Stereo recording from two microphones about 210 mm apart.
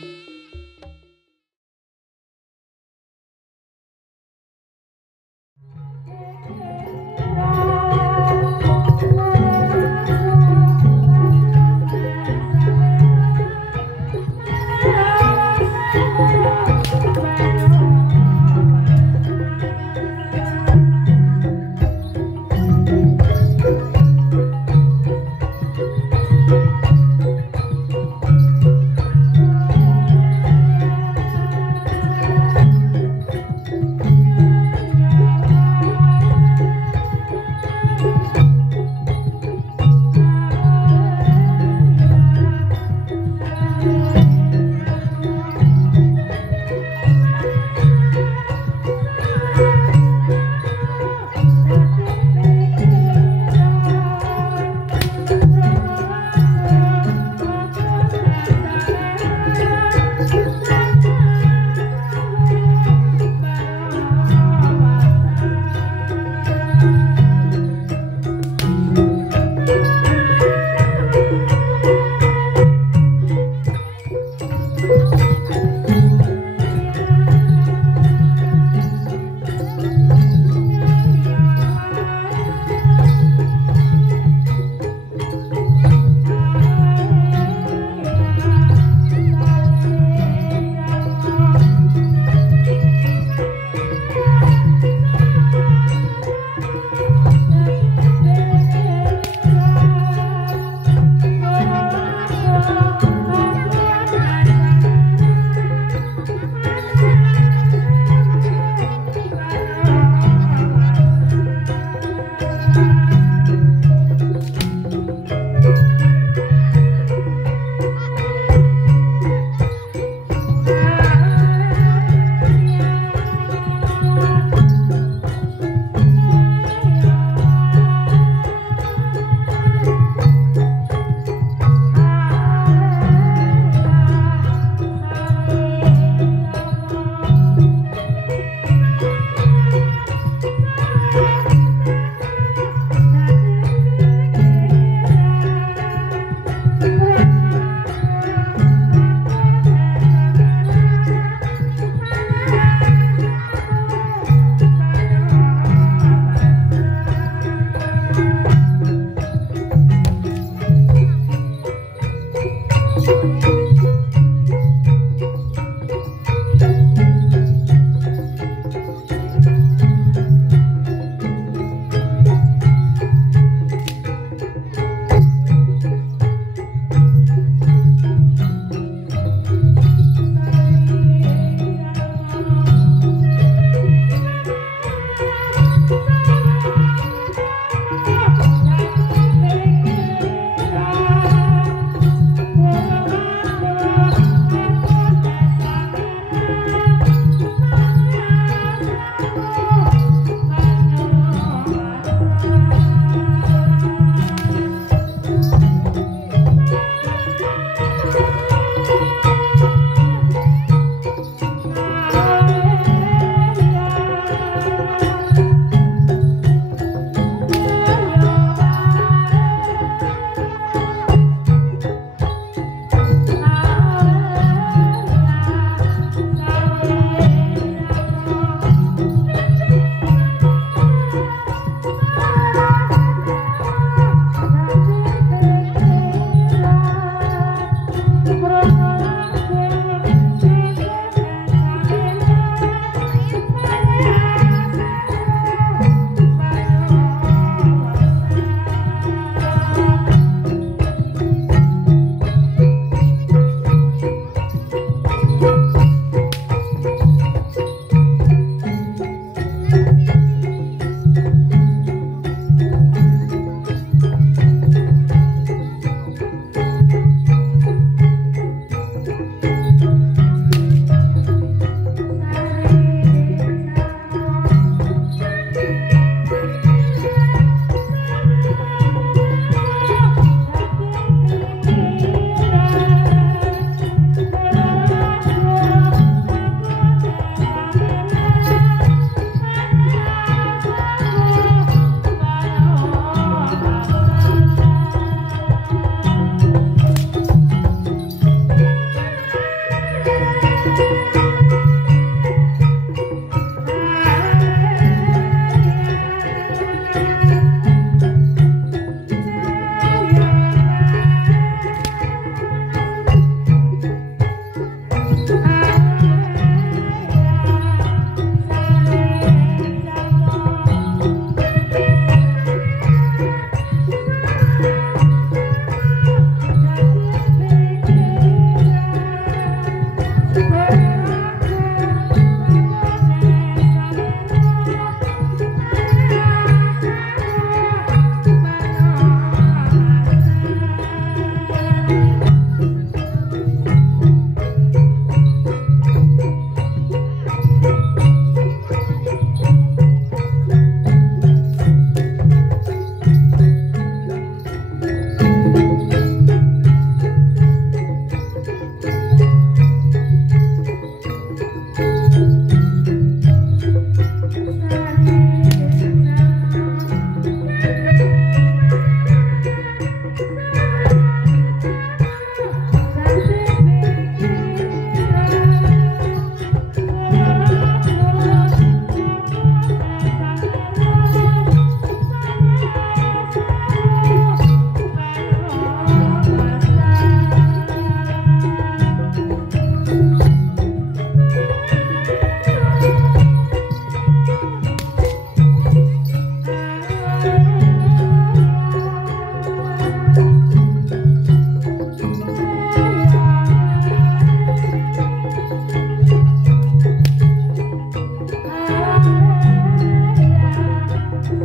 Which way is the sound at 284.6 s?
30° right (ahead or behind).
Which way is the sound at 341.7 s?
40° right (ahead or behind).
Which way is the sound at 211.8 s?
30° right (ahead or behind).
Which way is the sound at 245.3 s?
50° right (ahead or behind).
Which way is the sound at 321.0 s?
30° right (ahead or behind).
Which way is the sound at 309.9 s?
40° right (ahead or behind).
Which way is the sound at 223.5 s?
25° right (ahead or behind).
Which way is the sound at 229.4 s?
30° right (ahead or behind).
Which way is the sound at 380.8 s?
30° right (ahead or behind).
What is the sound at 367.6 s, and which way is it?
Music, 50° right (ahead or behind).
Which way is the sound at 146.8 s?
45° right (ahead or behind).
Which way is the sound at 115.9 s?
45° right (ahead or behind).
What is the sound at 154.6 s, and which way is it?
Music, 45° right (ahead or behind).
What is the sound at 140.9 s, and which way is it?
Music, 35° right (ahead or behind).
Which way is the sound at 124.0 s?
30° right (ahead or behind).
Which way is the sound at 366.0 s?
50° right (ahead or behind).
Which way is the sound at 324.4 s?
50° right (ahead or behind).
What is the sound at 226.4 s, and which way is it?
Music, 25° right (ahead or behind).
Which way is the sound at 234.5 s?
15° right (ahead or behind).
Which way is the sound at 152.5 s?
45° right (ahead or behind).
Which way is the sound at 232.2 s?
20° right (ahead or behind).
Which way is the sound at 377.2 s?
30° right (ahead or behind).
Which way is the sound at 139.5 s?
30° right (ahead or behind).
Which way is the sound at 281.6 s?
30° right (ahead or behind).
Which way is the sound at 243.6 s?
35° right (ahead or behind).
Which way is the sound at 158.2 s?
45° right (ahead or behind).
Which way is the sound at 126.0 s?
30° right (ahead or behind).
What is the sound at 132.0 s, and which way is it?
Music, 10° right (ahead or behind).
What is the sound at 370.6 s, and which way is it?
Music, 50° right (ahead or behind).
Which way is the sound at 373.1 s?
50° right (ahead or behind).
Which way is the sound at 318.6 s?
35° right (ahead or behind).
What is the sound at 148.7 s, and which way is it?
Music, 45° right (ahead or behind).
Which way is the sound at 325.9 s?
40° right (ahead or behind).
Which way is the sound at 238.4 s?
25° right (ahead or behind).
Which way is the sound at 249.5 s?
35° right (ahead or behind).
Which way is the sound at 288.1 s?
30° right (ahead or behind).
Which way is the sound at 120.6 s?
45° right (ahead or behind).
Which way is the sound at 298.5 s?
35° right (ahead or behind).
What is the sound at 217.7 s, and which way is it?
Music, 25° right (ahead or behind).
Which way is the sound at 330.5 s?
45° right (ahead or behind).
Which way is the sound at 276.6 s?
45° right (ahead or behind).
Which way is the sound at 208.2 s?
30° right (ahead or behind).